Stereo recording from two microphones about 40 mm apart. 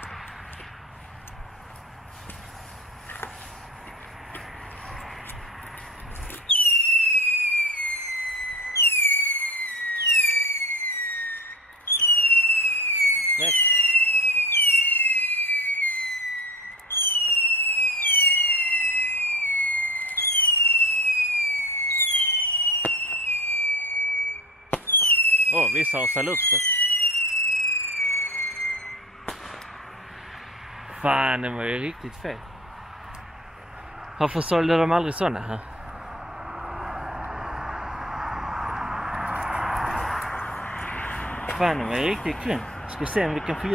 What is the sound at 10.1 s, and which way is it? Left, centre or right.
Fireworks, left.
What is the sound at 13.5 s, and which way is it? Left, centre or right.
Fireworks, left.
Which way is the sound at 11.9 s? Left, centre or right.
Left.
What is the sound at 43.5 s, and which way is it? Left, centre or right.
Speech, right.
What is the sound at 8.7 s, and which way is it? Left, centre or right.
Fireworks, left.